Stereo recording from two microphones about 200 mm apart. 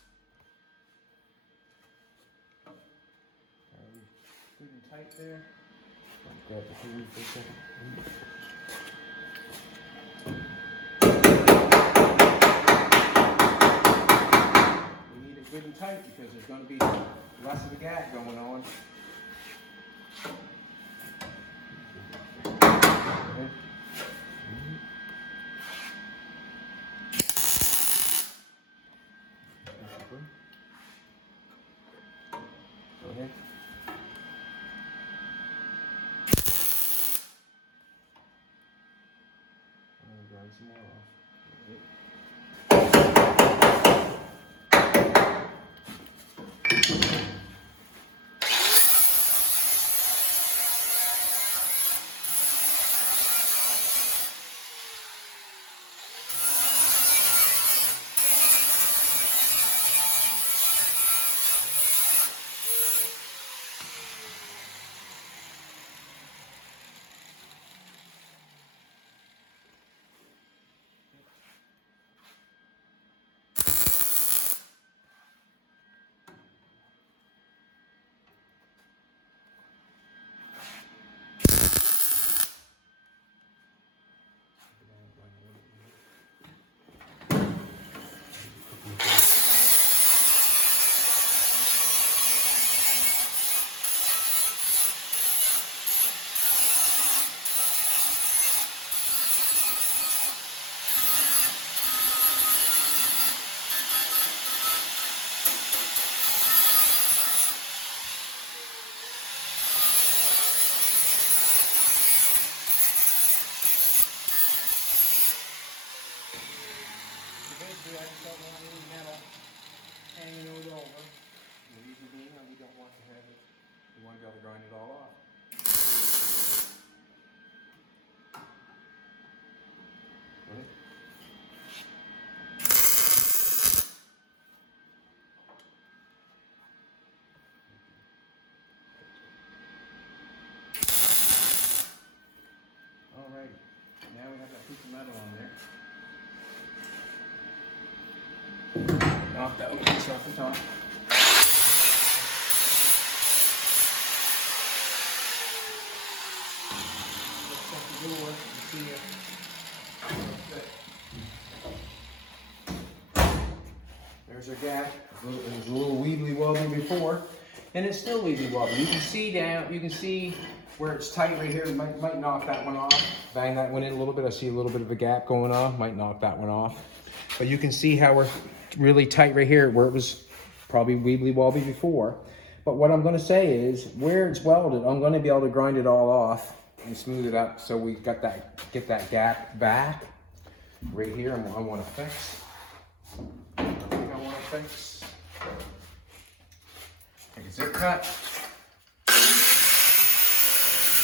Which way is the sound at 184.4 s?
20° left (ahead or behind).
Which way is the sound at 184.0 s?
35° left (ahead or behind).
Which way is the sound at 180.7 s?
30° left (ahead or behind).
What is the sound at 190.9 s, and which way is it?
A man's voice, 15° left (ahead or behind).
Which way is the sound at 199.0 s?
Centre (ahead or behind).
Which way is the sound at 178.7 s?
55° left (ahead or behind).